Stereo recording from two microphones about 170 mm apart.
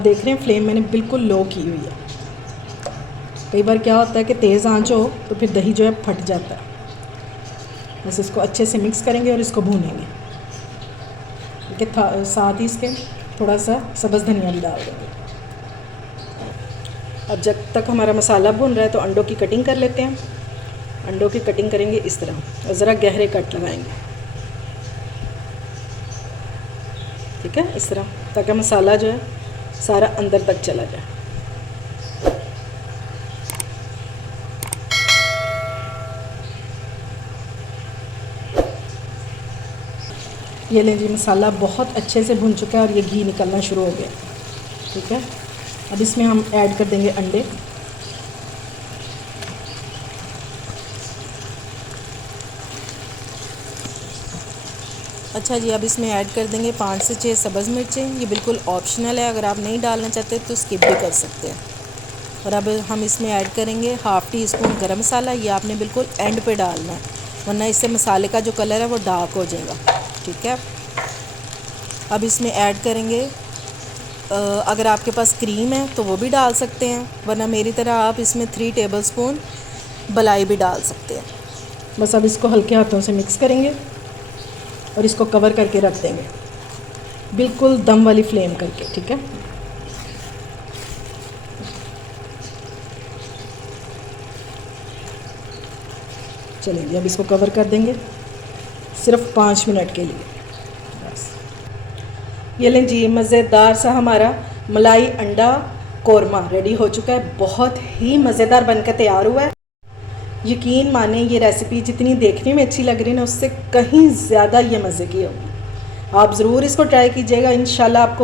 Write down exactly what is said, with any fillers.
देख रहे हैं फ्लेम मैंने बिल्कुल लो की हुई है। कई बार क्या होता है कि तेज़ आंच हो तो फिर दही जो है फट जाता है। बस इसको अच्छे से मिक्स करेंगे और इसको भूनेंगे। ठीक है, साथ ही इसके थोड़ा सा सब्ज़ धनिया भी डाल देंगे। अब जब तक हमारा मसाला भुन रहा है तो अंडों की कटिंग कर लेते हैं। अंडों की कटिंग करेंगे इस तरह और ज़रा गहरे कट लगाएंगे। ठीक है, इस तरह, ताकि मसाला जो है सारा अंदर तक चला जाए। ये लें जी, मसाला बहुत अच्छे से भुन चुका है और ये घी निकलना शुरू हो गया। ठीक है, अब इसमें हम ऐड कर देंगे अंडे। अच्छा जी, अब इसमें ऐड कर देंगे पाँच से छः सब्ज़ मिर्चें। ये बिल्कुल ऑप्शनल है, अगर आप नहीं डालना चाहते तो स्किप भी कर सकते हैं। और अब हम इसमें ऐड करेंगे हाफ़ टी स्पून गरम मसाला। ये आपने बिल्कुल एंड पे डालना है, वरना इससे मसाले का जो कलर है वो डार्क हो जाएगा। ठीक है, अब इसमें ऐड करेंगे, अगर आपके पास क्रीम है तो वो भी डाल सकते हैं, वरना मेरी तरह आप इसमें थ्री टेबलस्पून मलाई भी डाल सकते हैं। बस अब इसको हल्के हाथों से मिक्स करेंगे और इसको कवर करके रख देंगे, बिल्कुल दम वाली फ्लेम करके। ठीक है, चलिए अब इसको कवर कर देंगे सिर्फ पाँच मिनट के लिए बस। ये लें जी, मज़ेदार सा हमारा मलाई अंडा कोरमा रेडी हो चुका है। बहुत ही मज़ेदार बनकर तैयार हुआ है। यकीन माने ये रेसिपी जितनी देखने में अच्छी लग रही है ना, उससे कहीं ज़्यादा ये मज़े की होगी। आप ज़रूर इसको ट्राई कीजिएगा, इंशाल्लाह आपको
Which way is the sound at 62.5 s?
Centre (ahead or behind).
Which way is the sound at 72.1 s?
Centre (ahead or behind).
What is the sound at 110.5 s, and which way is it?
A woman's voice, 25° left (ahead or behind).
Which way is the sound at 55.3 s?
Centre (ahead or behind).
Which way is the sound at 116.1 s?
25° left (ahead or behind).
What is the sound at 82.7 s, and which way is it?
Speech, 40° left (ahead or behind).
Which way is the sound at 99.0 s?
40° left (ahead or behind).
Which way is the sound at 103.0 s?
30° left (ahead or behind).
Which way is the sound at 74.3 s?
Centre (ahead or behind).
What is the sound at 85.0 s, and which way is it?
Speech, 35° left (ahead or behind).